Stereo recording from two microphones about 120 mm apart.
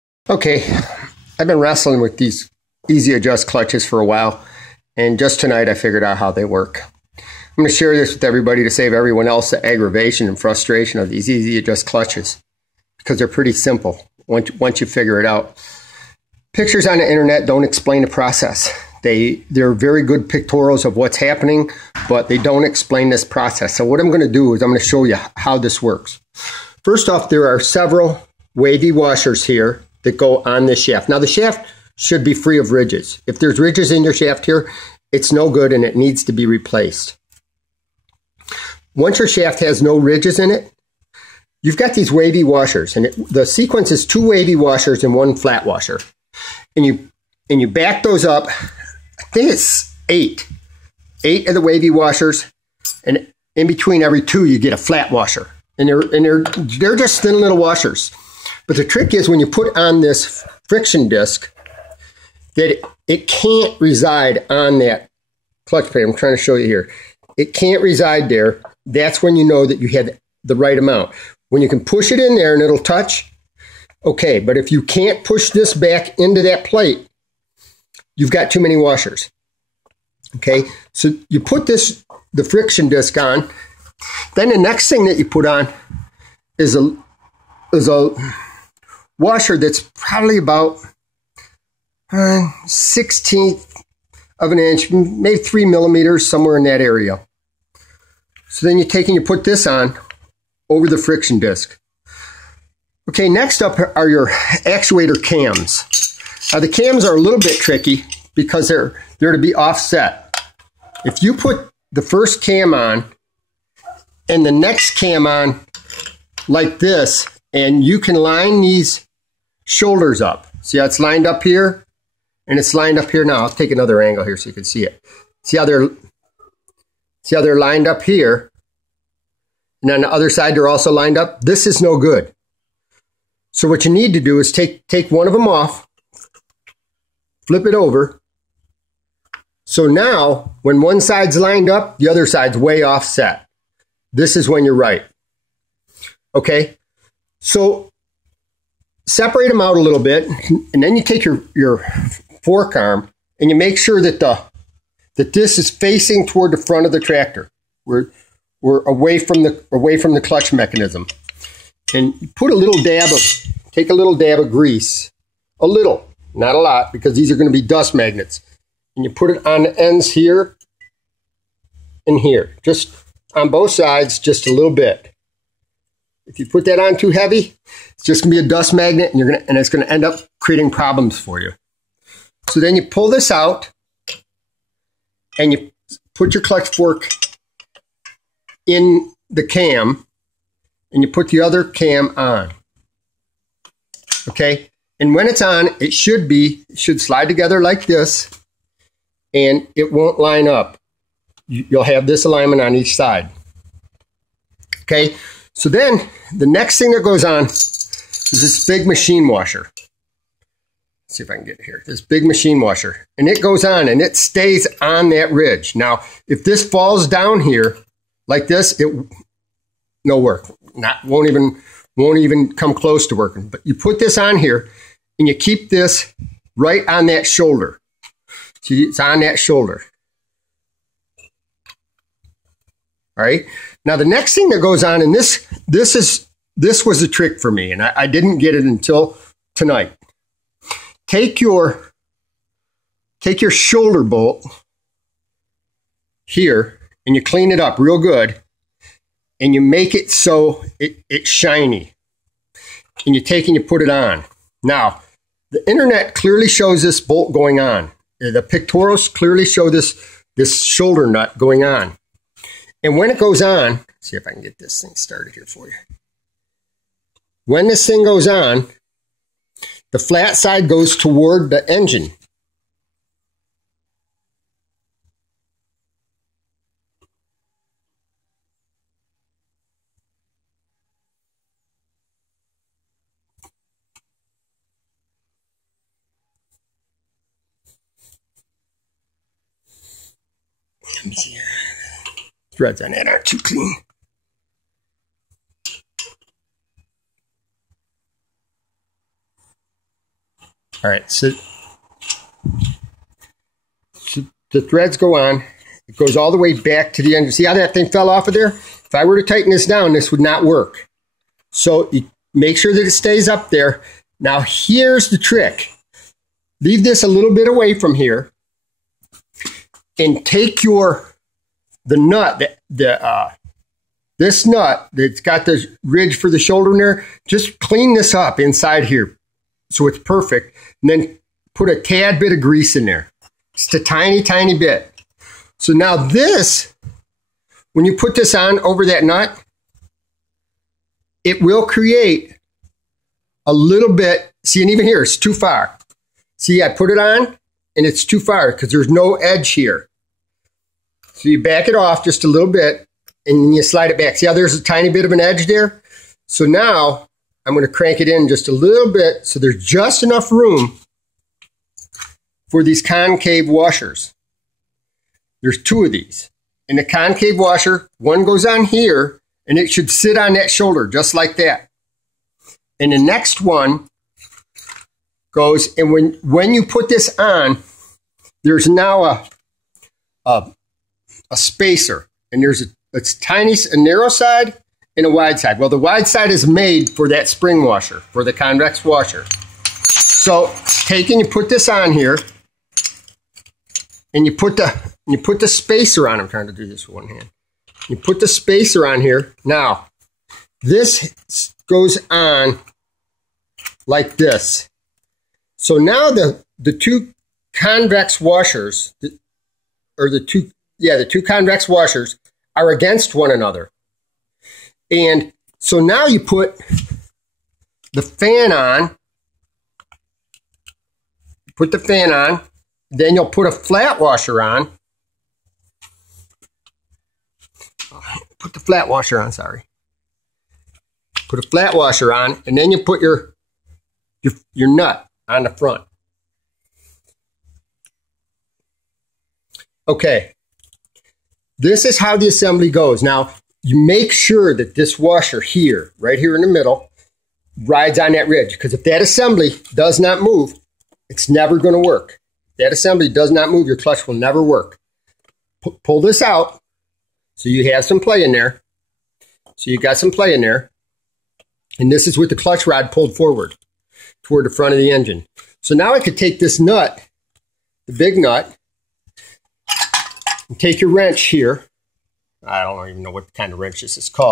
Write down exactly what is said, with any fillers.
Okay, I've been wrestling with these easy adjust clutches for a while, and just tonight I figured out how they work. I'm going to share this with everybody to save everyone else the aggravation and frustration of these easy adjust clutches, because they're pretty simple once, once you figure it out. Pictures on the internet don't explain the process. They, they're very good pictorials of what's happening, but they don't explain this process. So what I'm going to do is I'm going to show you how this works. First off, there are several wavy washers here that go on this shaft. Now the shaft should be free of ridges. If there's ridges in your shaft here, it's no good and it needs to be replaced. Once your shaft has no ridges in it, you've got these wavy washers, and it, the sequence is two wavy washers and one flat washer. And you and you back those up. I think it's eight. Eight of the wavy washers, and in between every two you get a flat washer. And they're and they're they're just thin little washers. But the trick is when you put on this friction disc, that it, it can't reside on that clutch plate. I'm trying to show you here. It can't reside there. That's when you know that you had the right amount. When you can push it in there and it'll touch, okay. But if you can't push this back into that plate, you've got too many washers. Okay, so you put this, the friction disc on. Then the next thing that you put on is a, is a washer that's probably about uh, sixteenth of an inch, maybe three millimeters, somewhere in that area. So then you take and you put this on over the friction disc. Okay, next up are your actuator cams. Now the cams are a little bit tricky because they're, they're to be offset. If you put the first cam on and the next cam on like this, and you can line these shoulders up. See how it's lined up here? And it's lined up here now. I'll take another angle here so you can see it. See how they're, see how they're lined up here? And on the other side, they're also lined up. This is no good. So what you need to do is take, take one of them off, flip it over. So now, when one side's lined up, the other side's way offset. This is when you're right. Okay? So separate them out a little bit, and then you take your, your fork arm and you make sure that the that this is facing toward the front of the tractor. We're we're away from the away from the clutch mechanism. And you put a little dab of take a little dab of grease. A little, not a lot, because these are going to be dust magnets. And you put it on the ends here and here. Just on both sides, just a little bit. If you put that on too heavy, it's just gonna be a dust magnet, and you're gonna and it's gonna end up creating problems for you. So then you pull this out, and you put your clutch fork in the cam, and you put the other cam on. Okay, and when it's on, it should be it should slide together like this, and it won't line up. You'll have this alignment on each side. Okay. So then, the next thing that goes on is this big machine washer. Let's see if I can get it here. This big machine washer. And it goes on, and it stays on that ridge. Now, if this falls down here, like this, it no work. Not, won't even, won't even come close to working. But you put this on here, and you keep this right on that shoulder. See, it's on that shoulder. All right. Now the next thing that goes on, and this this is this was a trick for me, and I, I didn't get it until tonight. Take your take your shoulder bolt here, and you clean it up real good, and you make it so it, it's shiny. And you take and you put it on. Now, the internet clearly shows this bolt going on. The pictorials clearly show this, this shoulder nut going on. And when it goes on, let's see if I can get this thing started here for you. When this thing goes on, the flat side goes toward the engine. Let me see here. Threads on that aren't too clean. All right, so, so the threads go on. It goes all the way back to the end. See how that thing fell off of there? If I were to tighten this down, this would not work. So you make sure that it stays up there. Now here's the trick. Leave this a little bit away from here. And take your, the nut, the, the uh, this nut that's got the ridge for the shoulder in there, just clean this up inside here so it's perfect. And then put a tad bit of grease in there. Just a tiny, tiny bit. So now this, when you put this on over that nut, it will create a little bit, see, and even here, it's too far. See, I put it on, and it's too far because there's no edge here. So you back it off just a little bit and you slide it back. See how there's a tiny bit of an edge there? So now I'm going to crank it in just a little bit so there's just enough room for these concave washers. There's two of these. And the concave washer, one goes on here and it should sit on that shoulder just like that. And the next one goes, and when, when you put this on, there's now a, a, a spacer, and there's a, it's tiny, a narrow side and a wide side. Well, the wide side is made for that spring washer, for the convex washer. So take and you put this on here, and you put the you put the spacer on. I'm trying to do this with one hand. You put the spacer on here. Now, this goes on like this. So now the, the two convex washers, the, or the two, yeah, the two convex washers are against one another. And so now you put the fan on, put the fan on, then you'll put a flat washer on. Put the flat washer on, sorry. Put a flat washer on, and then you put your, your, your nut on the front. Okay, this is how the assembly goes. Now, you make sure that this washer here, right here in the middle, rides on that ridge, because if that assembly does not move, it's never going to work. If that assembly does not move, your clutch will never work. P- pull this out so you have some play in there. So you got some play in there. And this is with the clutch rod pulled forward toward the front of the engine. So now I could take this nut, the big nut, and take your wrench here. I don't even know what kind of wrench this is called.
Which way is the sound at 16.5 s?
10° left (ahead or behind).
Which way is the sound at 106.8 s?
25° left (ahead or behind).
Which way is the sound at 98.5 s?
15° left (ahead or behind).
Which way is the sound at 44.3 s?
30° left (ahead or behind).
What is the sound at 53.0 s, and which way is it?
Speech, 10° left (ahead or behind).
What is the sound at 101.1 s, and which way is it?
Speech, centre (ahead or behind).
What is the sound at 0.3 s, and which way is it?
Speech, 10° left (ahead or behind).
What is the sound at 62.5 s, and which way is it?
Speech, 35° left (ahead or behind).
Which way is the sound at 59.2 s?
40° left (ahead or behind).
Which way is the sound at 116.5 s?
30° left (ahead or behind).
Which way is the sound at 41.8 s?
25° left (ahead or behind).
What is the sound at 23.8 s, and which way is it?
Speech, 5° left (ahead or behind).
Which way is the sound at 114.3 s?
30° left (ahead or behind).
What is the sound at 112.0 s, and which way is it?
Speech, 20° left (ahead or behind).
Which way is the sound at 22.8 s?
10° left (ahead or behind).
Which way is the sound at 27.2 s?
25° left (ahead or behind).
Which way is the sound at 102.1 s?
20° left (ahead or behind).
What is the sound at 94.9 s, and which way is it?
Speech, 15° left (ahead or behind).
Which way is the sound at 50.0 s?
10° left (ahead or behind).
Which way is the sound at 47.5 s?
10° left (ahead or behind).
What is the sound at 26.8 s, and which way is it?
Speech, 40° left (ahead or behind).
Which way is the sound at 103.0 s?
20° left (ahead or behind).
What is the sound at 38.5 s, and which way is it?
Speech, 30° left (ahead or behind).